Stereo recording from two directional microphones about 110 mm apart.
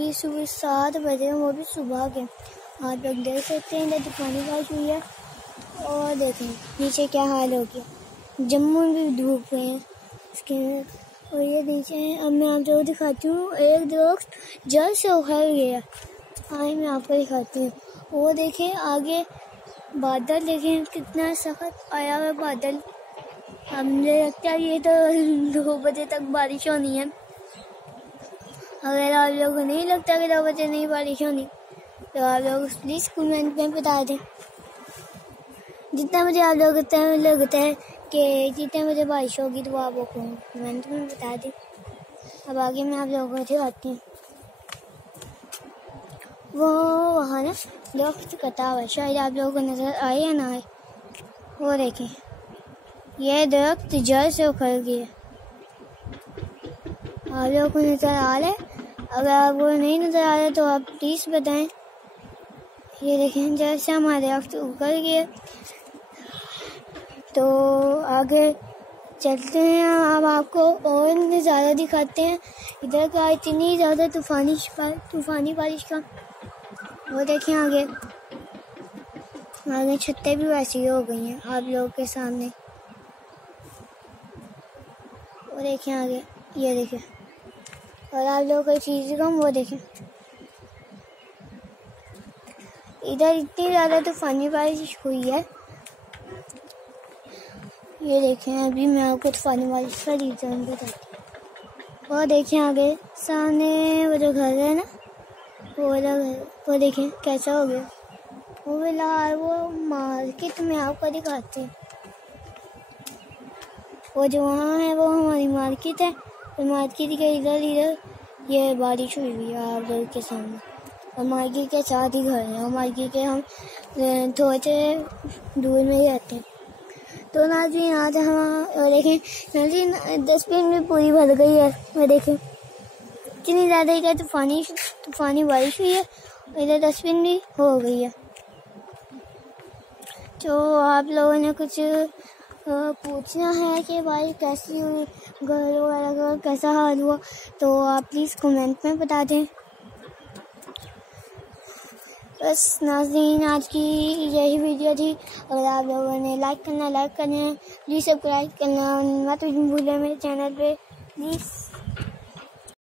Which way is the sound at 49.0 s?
5° left (ahead or behind).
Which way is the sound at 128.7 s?
50° left (ahead or behind).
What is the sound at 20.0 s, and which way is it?
A woman's voice, 5° left (ahead or behind).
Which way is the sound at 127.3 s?
25° left (ahead or behind).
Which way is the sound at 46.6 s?
25° left (ahead or behind).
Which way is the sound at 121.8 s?
25° left (ahead or behind).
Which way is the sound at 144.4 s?
35° left (ahead or behind).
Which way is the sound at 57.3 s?
20° right (ahead or behind).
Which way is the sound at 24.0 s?
10° left (ahead or behind).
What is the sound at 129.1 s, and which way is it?
Speech, 90° left.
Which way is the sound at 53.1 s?
Centre (ahead or behind).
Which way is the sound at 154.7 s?
35° right (ahead or behind).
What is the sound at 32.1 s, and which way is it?
Speech, 5° left (ahead or behind).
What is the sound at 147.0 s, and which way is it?
Child singing, 30° left (ahead or behind).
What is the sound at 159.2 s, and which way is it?
Child singing, 30° right (ahead or behind).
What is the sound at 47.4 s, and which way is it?
A woman's voice, 55° left (ahead or behind).